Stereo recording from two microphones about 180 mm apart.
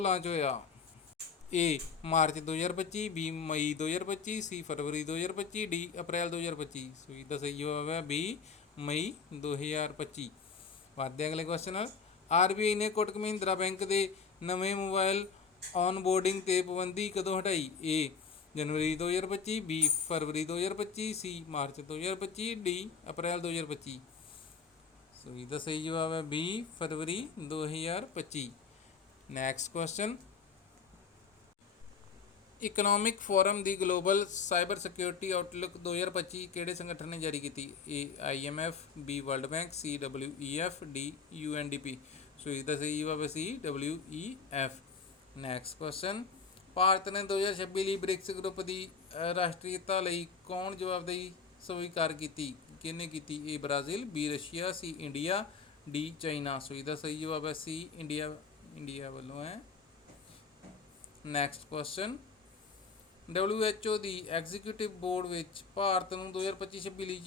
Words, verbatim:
Launch ਹੋਇਆ? ਏ March ਦੋ ਹਜ਼ਾਰ ਪੱਚੀ, ਬੀ ਮਈ ਦੋ ਹਜ਼ਾਰ ਪੱਚੀ, ਸੀ ਫਰਵਰੀ ਦੋ ਹਜ਼ਾਰ ਪੱਚੀ, ਡੀ ਅਪ੍ਰੈਲ ਦੋ ਹਜ਼ਾਰ ਪੱਚੀ। ਸੋ ਇਹਦਾ ਸਹੀ ਜਵਾਬ ਹੈ ਬੀ ਮਈ ਦੋ ਹਜ਼ਾਰ ਪੱਚੀ। ਵੱਧਦੇ ਅਗਲੇ ਕੁਐਸਚਨ ਨਾਲ। ਆਰ ਬੀ ਆਈ ਨੇ ਕੋਟਕ ਮਹਿੰਦਰਾ ਬੈਂਕ ਦੇ ਨਵੇਂ ਮੋਬਾਈਲ ਔਨਬੋਰਡਿੰਗ 'ਤੇ ਪਾਬੰਦੀ ਕਦੋਂ ਹਟਾਈ? ਏ ਜਨਵਰੀ ਦੋ ਹਜ਼ਾਰ ਪੱਚੀ, ਬੀ ਫਰਵਰੀ ਦੋ ਹਜ਼ਾਰ ਪੱਚੀ, ਸੀ ਮਾਰਚ ਦੋ ਹਜ਼ਾਰ ਪੱਚੀ, ਡੀ ਅਪ੍ਰੈਲ ਦੋ ਹਜ਼ਾਰ ਪੱਚੀ। ਸੋ ਇਹਦਾ ਸਹੀ ਜਵਾਬ ਹੈ ਬੀ ਫਰਵਰੀ ਦੋ ਹਜ਼ਾਰ ਪੱਚੀ। Next question. ਇਕਨੋਮਿਕ ਫੋਰਮ ਦੀ ਗਲੋਬਲ ਸਾਈਬਰ ਸਿਕਿਉਰਿਟੀ ਆਊਟਲੁੱਕ ਦੋ ਹਜ਼ਾਰ ਪੱਚੀ ਕਿਹੜੇ ਸੰਗਠਨ ਨੇ ਜਾਰੀ ਕੀਤੀ? ਏ I am F, B world bank, C W E F, D U N D P. ਸੋ ਇਸਦਾ ਸਹੀ ਜਵਾਬ ਹੈ ਸੀ W E F. Next question. Bharat ਨੇ ਦੋ ਹਜ਼ਾਰ ਛੱਬੀ ਲਈ ਬ੍ਰਿਕਸ ਗਰੁੱਪ ਦੀ ਰਾਸ਼ਟਰੀਅਤਾ ਲਈ ਕੌਣ ਜਵਾਬਦੇਹੀ ਸਵੀਕਾਰ ਕੀਤੀ? ਕਿਹਨੇ ਕੀਤੀ? ਏ ਬ੍ਰਾਜ਼ੀਲ, ਬੀ ਰਸ਼ੀਆ, ਸੀ ਇੰਡੀਆ, ਡੀ ਚਾਈਨਾ। ਸੋ ਇਹਦਾ ਸਹੀ ਜਵਾਬ ਹੈ ਸੀ ਇੰਡੀਆ ਇੰਡੀਆ ਵੱਲੋਂ ਹੈ। Next question. W H O ਦੀ ਐਗਜ਼ੀਕਿਊਟਿਵ ਬੋਰਡ ਵਿੱਚ ਭਾਰਤ ਨੂੰ ਦੋ ਹਜ਼ਾਰ ਪੱਚੀ ਛੱਬੀ ਲਈ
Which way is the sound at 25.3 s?
30° left (ahead or behind).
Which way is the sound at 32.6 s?
50° left (ahead or behind).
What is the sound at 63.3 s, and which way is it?
Speech, 30° left (ahead or behind).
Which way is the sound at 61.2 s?
30° left (ahead or behind).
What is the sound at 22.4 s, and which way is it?
Speech, 35° left (ahead or behind).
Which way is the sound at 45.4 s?
30° left (ahead or behind).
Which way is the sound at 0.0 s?
40° left (ahead or behind).